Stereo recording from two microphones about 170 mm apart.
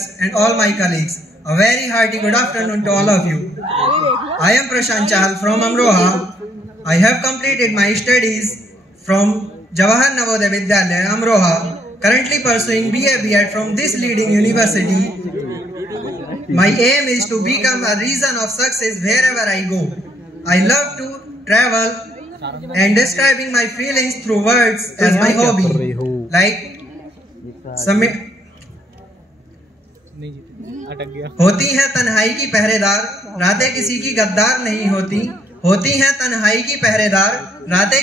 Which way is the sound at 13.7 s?
75° right (ahead or behind).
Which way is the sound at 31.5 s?
Centre (ahead or behind).